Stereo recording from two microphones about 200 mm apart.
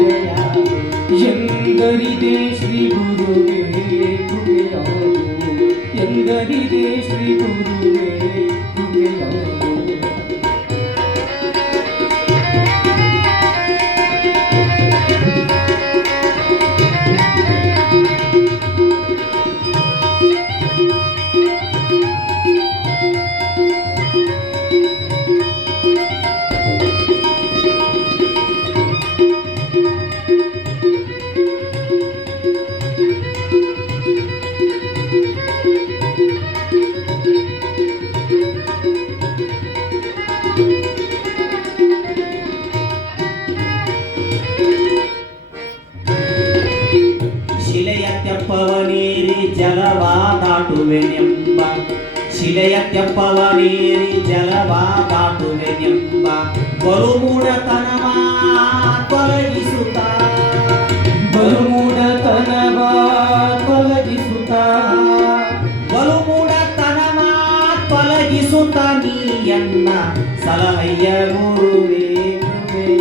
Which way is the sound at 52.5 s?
30° right (ahead or behind).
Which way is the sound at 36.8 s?
30° right (ahead or behind).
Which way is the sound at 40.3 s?
30° right (ahead or behind).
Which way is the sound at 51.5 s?
30° right (ahead or behind).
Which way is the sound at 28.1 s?
30° right (ahead or behind).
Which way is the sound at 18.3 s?
30° right (ahead or behind).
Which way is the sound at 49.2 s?
30° right (ahead or behind).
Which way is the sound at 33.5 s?
30° right (ahead or behind).